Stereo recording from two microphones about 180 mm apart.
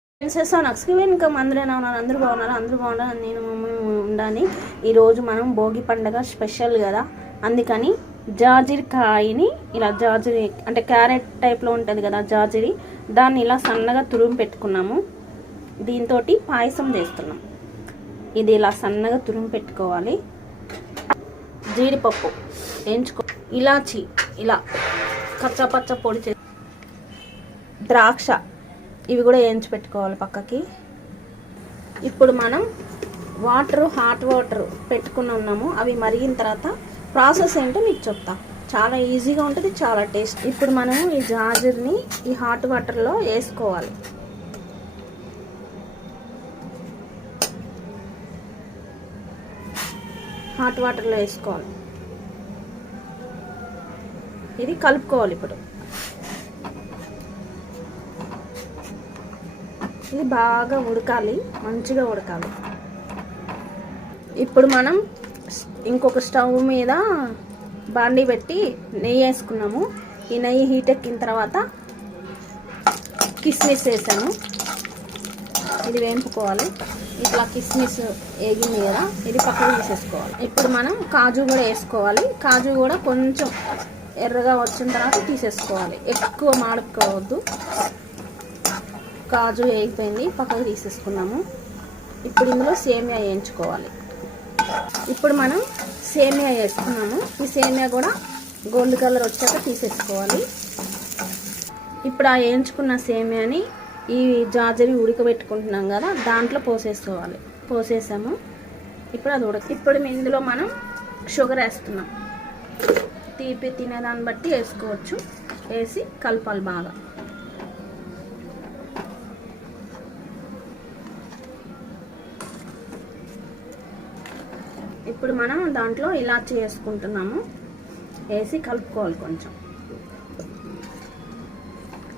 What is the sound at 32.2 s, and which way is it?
A woman's voice, 20° right (ahead or behind).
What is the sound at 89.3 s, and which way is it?
A woman's voice, 20° right (ahead or behind).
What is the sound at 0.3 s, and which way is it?
A woman's voice, 10° right (ahead or behind).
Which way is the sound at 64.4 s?
15° right (ahead or behind).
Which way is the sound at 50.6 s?
15° right (ahead or behind).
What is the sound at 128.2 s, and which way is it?
A woman's voice, 10° right (ahead or behind).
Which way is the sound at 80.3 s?
20° right (ahead or behind).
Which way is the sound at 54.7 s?
10° right (ahead or behind).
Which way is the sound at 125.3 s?
10° right (ahead or behind).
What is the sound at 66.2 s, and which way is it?
A woman's voice, 10° right (ahead or behind).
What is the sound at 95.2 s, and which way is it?
A woman's voice, 15° right (ahead or behind).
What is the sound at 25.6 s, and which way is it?
A woman's voice, 5° right (ahead or behind).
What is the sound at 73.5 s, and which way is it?
A woman's voice, 10° right (ahead or behind).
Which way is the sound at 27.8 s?
10° right (ahead or behind).